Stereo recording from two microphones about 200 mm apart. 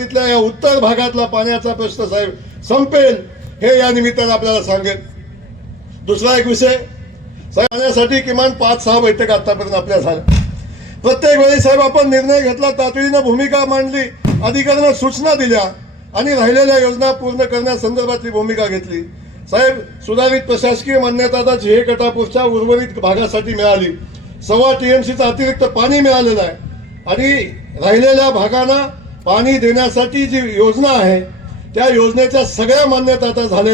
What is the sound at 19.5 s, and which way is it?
A man's voice, 30° right (ahead or behind).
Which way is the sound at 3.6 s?
45° right (ahead or behind).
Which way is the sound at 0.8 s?
40° right (ahead or behind).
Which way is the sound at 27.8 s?
30° right (ahead or behind).